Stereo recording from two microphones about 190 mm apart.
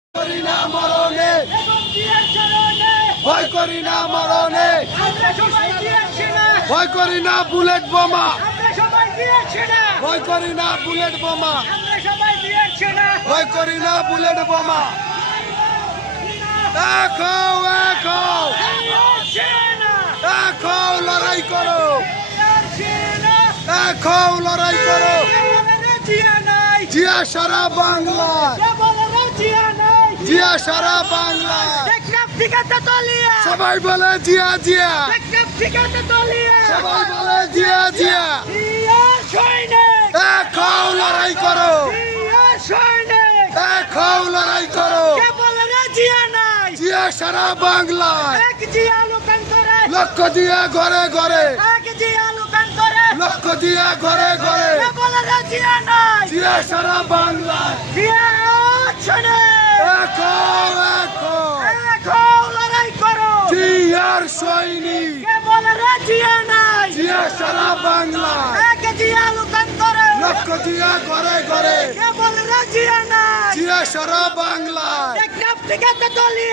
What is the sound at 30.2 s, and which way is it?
A man's voice, 5° left (ahead or behind).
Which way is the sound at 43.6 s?
Centre (ahead or behind).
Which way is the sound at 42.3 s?
55° right (ahead or behind).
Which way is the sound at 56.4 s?
10° right (ahead or behind).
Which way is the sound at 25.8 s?
60° right (ahead or behind).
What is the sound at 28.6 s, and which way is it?
Vehicle, 30° right (ahead or behind).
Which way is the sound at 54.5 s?
5° right (ahead or behind).